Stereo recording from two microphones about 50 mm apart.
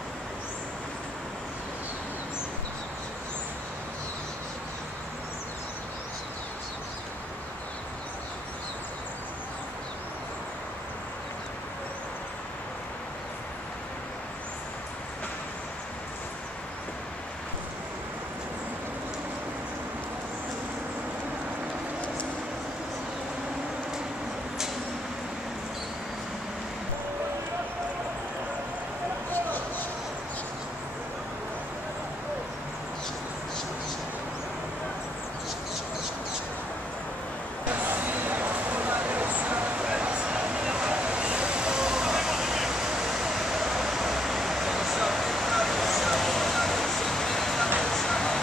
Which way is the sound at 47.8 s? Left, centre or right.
Centre.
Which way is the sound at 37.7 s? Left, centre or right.
Right.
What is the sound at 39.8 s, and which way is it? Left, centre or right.
Vehicle, right.